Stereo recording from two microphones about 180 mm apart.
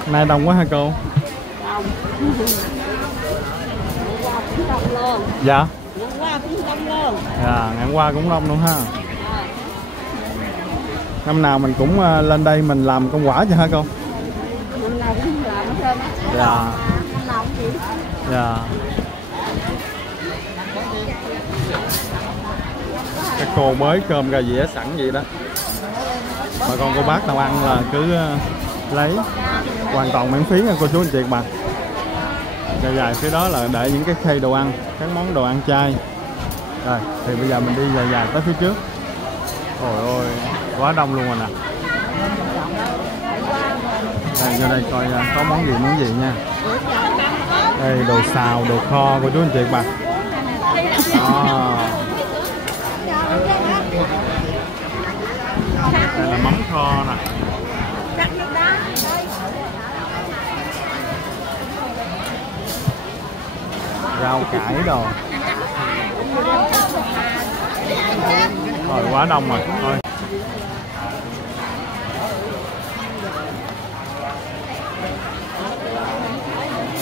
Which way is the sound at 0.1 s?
20° right (ahead or behind).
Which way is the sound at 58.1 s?
60° left (ahead or behind).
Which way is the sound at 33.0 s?
Centre (ahead or behind).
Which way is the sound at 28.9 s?
15° right (ahead or behind).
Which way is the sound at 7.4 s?
5° right (ahead or behind).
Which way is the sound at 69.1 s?
10° right (ahead or behind).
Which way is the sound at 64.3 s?
15° right (ahead or behind).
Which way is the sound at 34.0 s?
20° right (ahead or behind).